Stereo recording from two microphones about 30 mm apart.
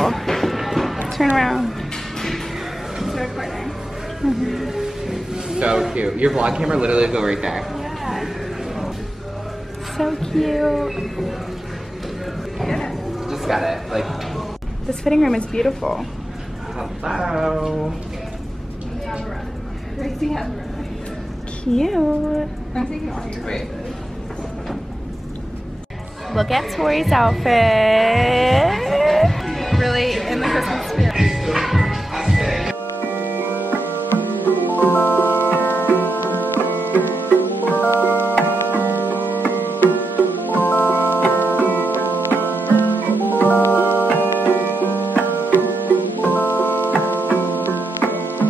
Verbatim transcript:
Turn around. It's recording. Mm-hmm. So cute. Your vlog camera literally go right there. Yeah. So cute. Yeah. Just got it. Like. This fitting room is beautiful. Hello. Cute. Wait. Look at Tori's outfit. Really in the Christmas spirit.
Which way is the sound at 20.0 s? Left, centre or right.
Centre.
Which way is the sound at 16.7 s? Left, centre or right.
Centre.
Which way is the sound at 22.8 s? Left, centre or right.
Centre.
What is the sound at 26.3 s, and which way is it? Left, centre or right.
Music, centre.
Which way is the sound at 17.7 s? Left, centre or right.
Centre.